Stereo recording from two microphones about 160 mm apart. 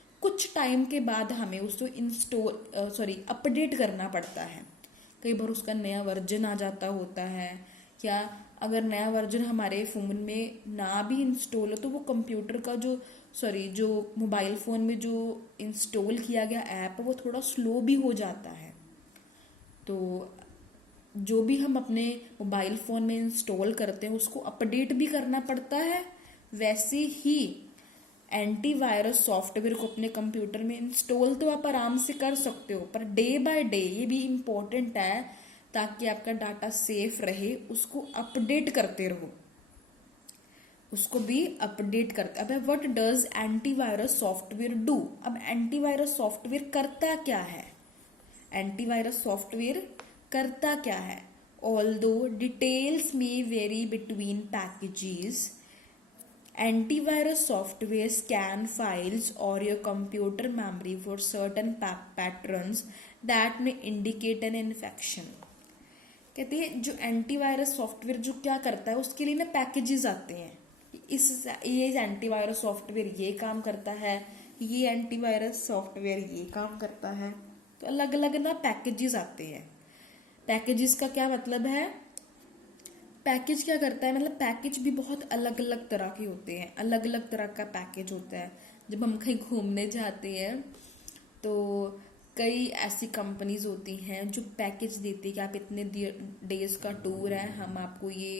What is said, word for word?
कुछ टाइम के बाद हमें उसको इंस्टॉल सॉरी अपडेट करना पड़ता है। कई बार उसका नया वर्जन आ जाता होता है, या अगर नया वर्जन हमारे फ़ोन में ना भी इंस्टॉल हो तो वो कंप्यूटर का जो सॉरी जो मोबाइल फ़ोन में जो इंस्टॉल किया गया ऐप है वो थोड़ा स्लो भी हो जाता है। तो जो भी हम अपने मोबाइल फ़ोन में इंस्टॉल करते हैं उसको अपडेट भी करना पड़ता है। वैसे ही एंटीवायरस सॉफ्टवेयर को अपने कंप्यूटर में इंस्टॉल तो आप आराम से कर सकते हो, पर डे बाय डे ये भी इम्पोर्टेंट है ताकि आपका डाटा सेफ रहे, उसको अपडेट करते रहो, उसको भी अपडेट करते। अब what does antivirus software do? अब एंटीवायरस सॉफ्टवेयर करता क्या है? एंटीवायरस सॉफ्टवेयर करता क्या है? ऑल्दो डिटेल्स में very between packages, antivirus software scan files or your computer memory for certain pa- patterns that may indicate an infection। कहते हैं जो एंटीवायरस सॉफ्टवेयर जो क्या करता है उसके लिए ना पैकेजेस आते हैं, इस ये एंटीवायरस सॉफ्टवेयर ये काम करता है, ये एंटीवायरस सॉफ्टवेयर ये काम करता है, तो अलग अलग ना पैकेजेस आते हैं। पैकेजेस का क्या मतलब है? पैकेज क्या करता है, मतलब पैकेज भी बहुत अलग अलग तरह के होते हैं, अलग अलग तरह का पैकेज होता है। जब हम कहीं घूमने जाते हैं तो कई ऐसी कंपनीज होती हैं जो पैकेज देती है कि आप इतने डेज का टूर है, हम आपको ये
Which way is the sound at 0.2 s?
50° left (ahead or behind).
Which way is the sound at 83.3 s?
55° left (ahead or behind).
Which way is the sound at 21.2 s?
45° left (ahead or behind).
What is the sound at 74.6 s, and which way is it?
A woman's voice, 65° left (ahead or behind).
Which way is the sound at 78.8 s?
55° left (ahead or behind).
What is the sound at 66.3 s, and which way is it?
A woman's voice, 60° left (ahead or behind).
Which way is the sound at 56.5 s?
55° left (ahead or behind).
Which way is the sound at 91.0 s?
50° left (ahead or behind).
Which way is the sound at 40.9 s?
55° left (ahead or behind).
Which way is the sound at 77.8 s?
55° left (ahead or behind).